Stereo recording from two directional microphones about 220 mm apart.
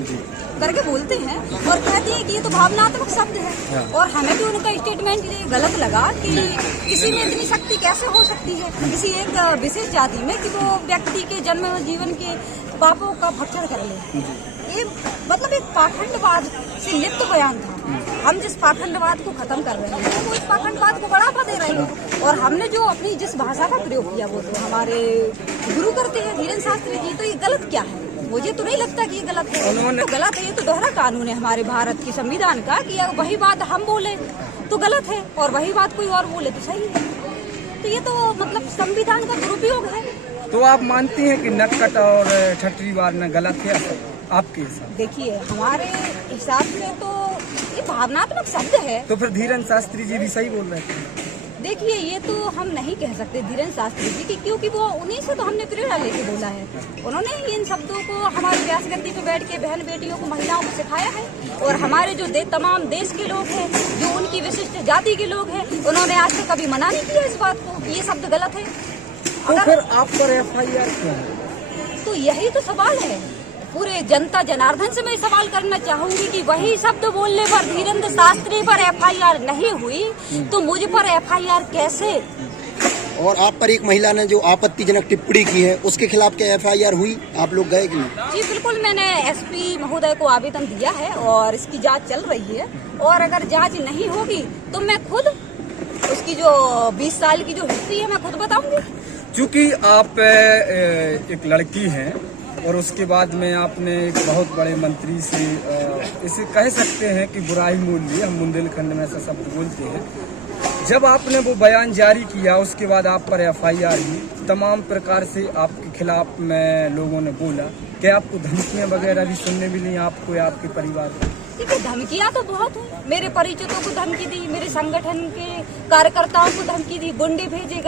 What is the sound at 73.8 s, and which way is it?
Speech, 5° left (ahead or behind).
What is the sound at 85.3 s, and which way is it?
Speech, 40° left (ahead or behind).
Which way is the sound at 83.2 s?
40° left (ahead or behind).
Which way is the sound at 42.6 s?
50° left (ahead or behind).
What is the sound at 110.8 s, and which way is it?
Speech, 50° left (ahead or behind).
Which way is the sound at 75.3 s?
25° left (ahead or behind).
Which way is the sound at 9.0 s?
10° left (ahead or behind).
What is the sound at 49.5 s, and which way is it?
A man's voice, 45° left (ahead or behind).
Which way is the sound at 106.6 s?
50° left (ahead or behind).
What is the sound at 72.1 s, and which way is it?
Speech, centre (ahead or behind).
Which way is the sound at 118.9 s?
45° left (ahead or behind).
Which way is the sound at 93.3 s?
10° left (ahead or behind).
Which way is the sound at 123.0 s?
5° left (ahead or behind).